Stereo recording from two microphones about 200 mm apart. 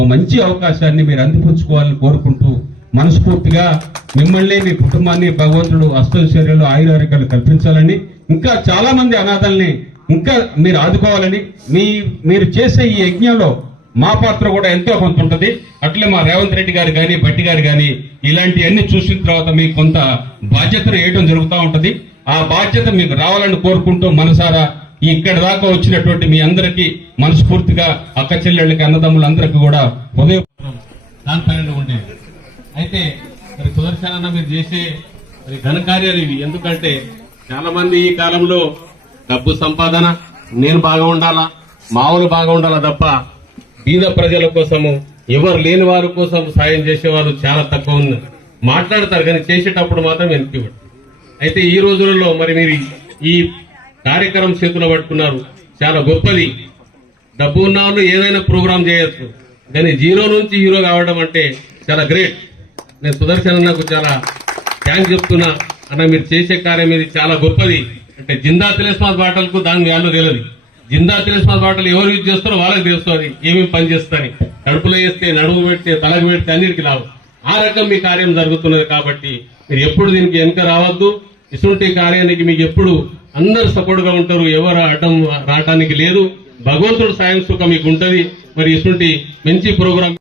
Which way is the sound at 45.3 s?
50° right (ahead or behind).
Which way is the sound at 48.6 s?
50° right (ahead or behind).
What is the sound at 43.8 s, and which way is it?
A man's voice, 60° right (ahead or behind).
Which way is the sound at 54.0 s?
50° right (ahead or behind).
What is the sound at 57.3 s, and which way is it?
A man's voice, 50° right (ahead or behind).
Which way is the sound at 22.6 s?
50° right (ahead or behind).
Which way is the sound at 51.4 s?
55° right (ahead or behind).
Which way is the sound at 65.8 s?
65° right (ahead or behind).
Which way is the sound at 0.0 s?
60° right (ahead or behind).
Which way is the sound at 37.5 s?
10° right (ahead or behind).